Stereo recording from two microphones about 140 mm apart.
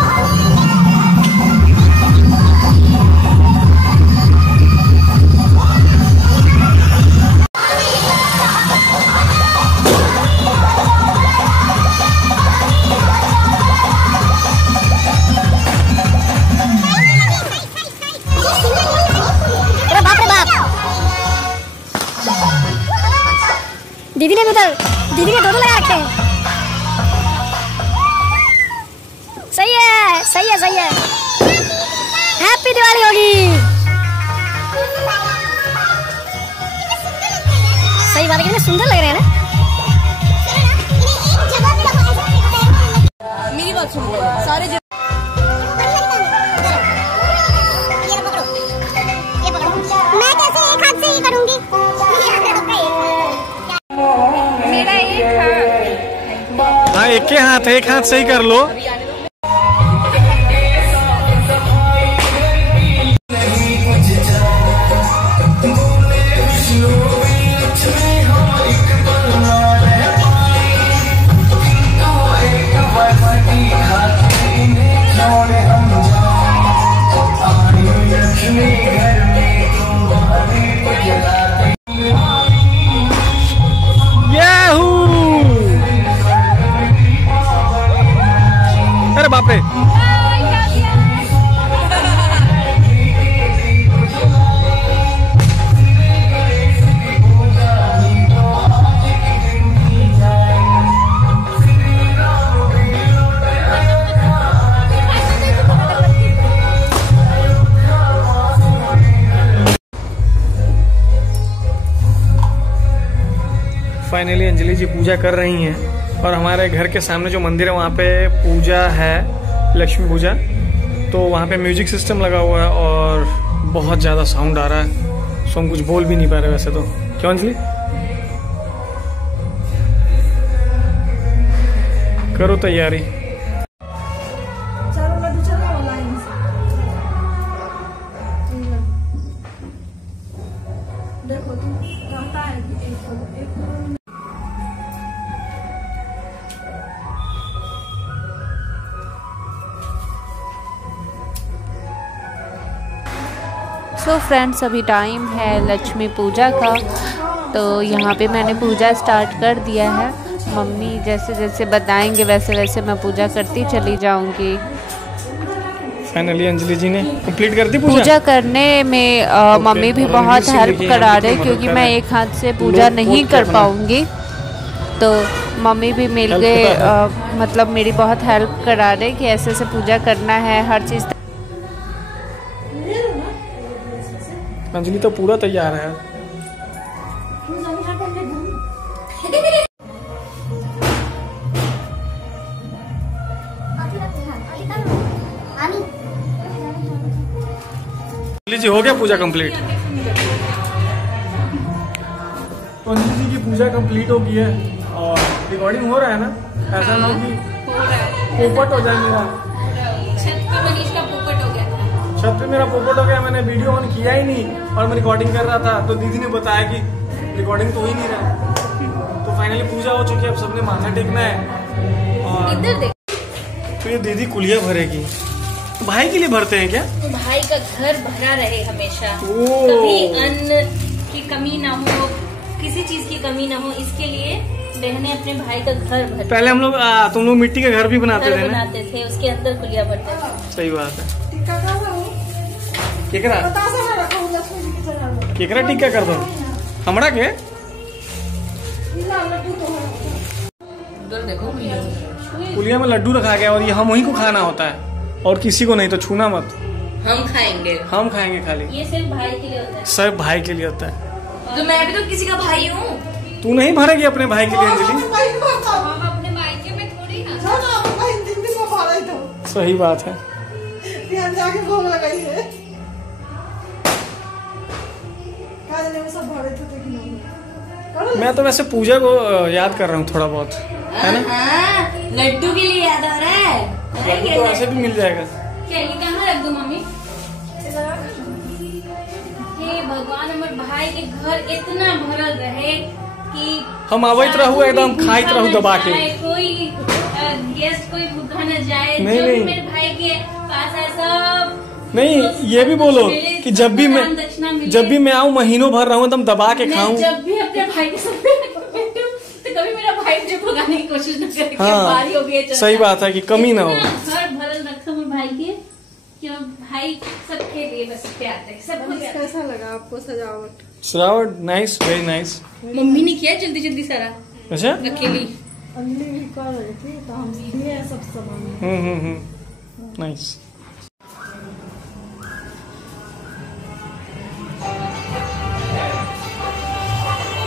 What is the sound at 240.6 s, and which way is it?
Speech, centre (ahead or behind).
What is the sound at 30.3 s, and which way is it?
Speech, 15° right (ahead or behind).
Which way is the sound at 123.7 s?
Centre (ahead or behind).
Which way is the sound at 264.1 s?
Centre (ahead or behind).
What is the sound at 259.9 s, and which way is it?
Speech, centre (ahead or behind).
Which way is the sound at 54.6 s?
60° left (ahead or behind).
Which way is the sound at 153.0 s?
Centre (ahead or behind).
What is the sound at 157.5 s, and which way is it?
Speech, centre (ahead or behind).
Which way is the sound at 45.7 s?
50° left (ahead or behind).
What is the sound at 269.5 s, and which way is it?
Speech, 20° right (ahead or behind).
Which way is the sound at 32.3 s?
Centre (ahead or behind).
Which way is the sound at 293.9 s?
Centre (ahead or behind).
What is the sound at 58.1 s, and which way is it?
Speech, 5° right (ahead or behind).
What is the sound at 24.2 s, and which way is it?
Speech, 10° left (ahead or behind).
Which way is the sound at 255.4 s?
25° right (ahead or behind).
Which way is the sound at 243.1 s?
5° left (ahead or behind).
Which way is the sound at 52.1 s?
60° right (ahead or behind).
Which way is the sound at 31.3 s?
5° right (ahead or behind).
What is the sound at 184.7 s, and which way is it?
A woman's voice, 10° left (ahead or behind).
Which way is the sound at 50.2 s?
15° right (ahead or behind).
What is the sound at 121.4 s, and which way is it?
A man's voice, centre (ahead or behind).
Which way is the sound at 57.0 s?
5° right (ahead or behind).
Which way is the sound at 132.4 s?
10° right (ahead or behind).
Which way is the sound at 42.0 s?
35° right (ahead or behind).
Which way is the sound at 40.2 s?
50° right (ahead or behind).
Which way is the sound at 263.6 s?
20° right (ahead or behind).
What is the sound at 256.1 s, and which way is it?
Speech, 10° right (ahead or behind).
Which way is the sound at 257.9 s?
20° left (ahead or behind).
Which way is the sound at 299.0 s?
20° left (ahead or behind).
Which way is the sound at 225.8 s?
5° right (ahead or behind).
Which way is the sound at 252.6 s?
20° left (ahead or behind).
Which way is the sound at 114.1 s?
5° left (ahead or behind).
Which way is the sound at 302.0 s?
10° right (ahead or behind).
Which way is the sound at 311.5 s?
15° right (ahead or behind).